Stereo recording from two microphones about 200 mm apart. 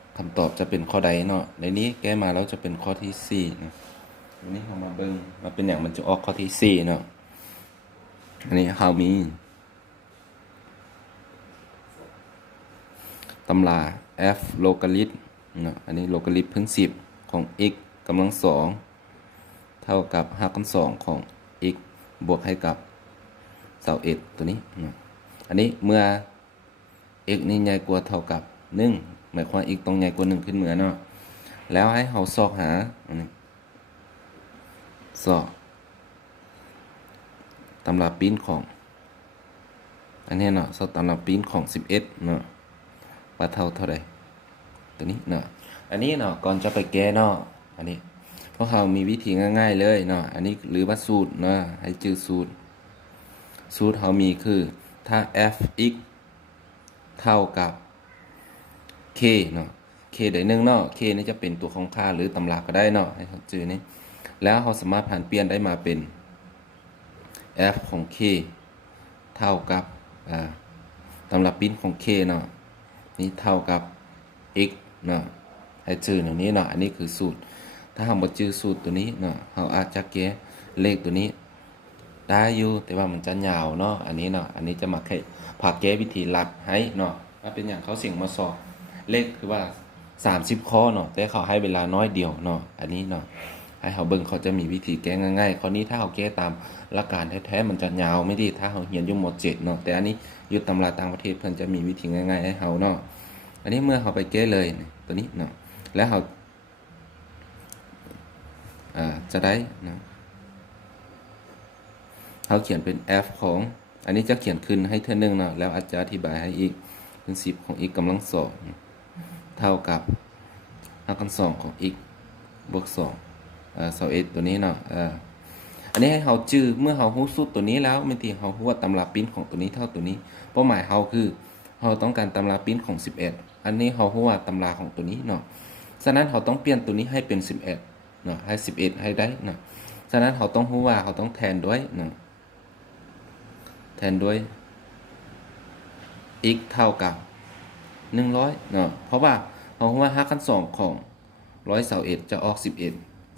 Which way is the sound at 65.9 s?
50° left (ahead or behind).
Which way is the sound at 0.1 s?
45° left (ahead or behind).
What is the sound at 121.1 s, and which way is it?
Speech, 50° left (ahead or behind).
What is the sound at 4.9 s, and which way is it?
Speech, 40° left (ahead or behind).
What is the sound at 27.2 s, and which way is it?
Speech, 50° left (ahead or behind).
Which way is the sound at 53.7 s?
50° left (ahead or behind).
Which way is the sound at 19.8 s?
50° left (ahead or behind).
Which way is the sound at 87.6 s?
40° left (ahead or behind).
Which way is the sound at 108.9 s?
55° left (ahead or behind).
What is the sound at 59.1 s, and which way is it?
Speech, 50° left (ahead or behind).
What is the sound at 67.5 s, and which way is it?
Speech, 50° left (ahead or behind).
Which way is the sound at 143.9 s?
50° left (ahead or behind).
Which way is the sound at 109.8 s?
50° left (ahead or behind).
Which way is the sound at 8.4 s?
50° left (ahead or behind).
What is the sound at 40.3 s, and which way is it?
Speech, 55° left (ahead or behind).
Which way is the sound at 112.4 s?
55° left (ahead or behind).